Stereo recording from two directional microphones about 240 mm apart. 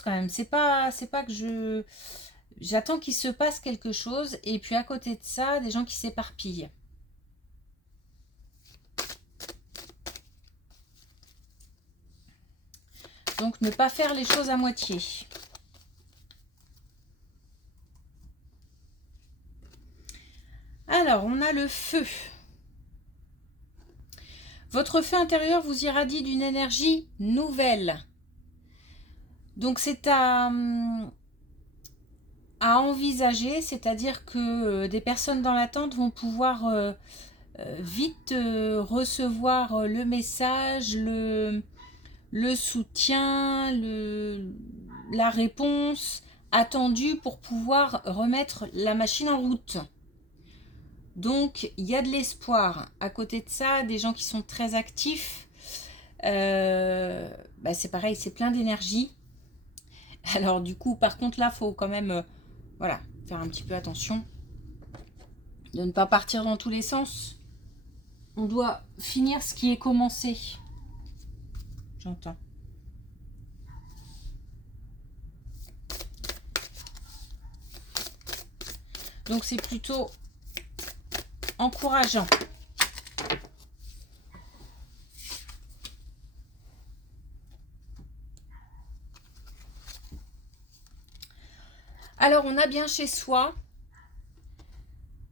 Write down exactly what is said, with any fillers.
quand même. C'est pas, c'est pas que je... J'attends qu'il se passe quelque chose. Et puis à côté de ça, des gens qui s'éparpillent. Donc ne pas faire les choses à moitié. Alors, on a le feu. Votre feu intérieur vous irradie d'une énergie nouvelle. Donc c'est à, à envisager, c'est-à-dire que des personnes dans l'attente vont pouvoir euh, vite euh, recevoir le message, le, le soutien, le, la réponse attendue pour pouvoir remettre la machine en route. Donc, il y a de l'espoir. À côté de ça, des gens qui sont très actifs, euh, bah c'est pareil, c'est plein d'énergie. Alors du coup, par contre, là, il faut quand même euh, voilà, faire un petit peu attention. De ne pas partir dans tous les sens. On doit finir ce qui est commencé. J'entends. Donc, c'est plutôt... encourageant. Alors, on a bien chez soi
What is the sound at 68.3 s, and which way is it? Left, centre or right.
Speech, centre.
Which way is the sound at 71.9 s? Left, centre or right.
Left.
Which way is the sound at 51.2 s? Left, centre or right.
Left.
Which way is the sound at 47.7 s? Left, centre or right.
Left.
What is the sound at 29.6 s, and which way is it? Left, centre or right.
A woman's voice, left.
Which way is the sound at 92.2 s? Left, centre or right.
Left.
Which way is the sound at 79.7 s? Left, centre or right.
Left.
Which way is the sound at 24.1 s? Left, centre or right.
Left.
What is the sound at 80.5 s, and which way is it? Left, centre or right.
Shuffling cards, centre.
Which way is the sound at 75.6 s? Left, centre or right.
Centre.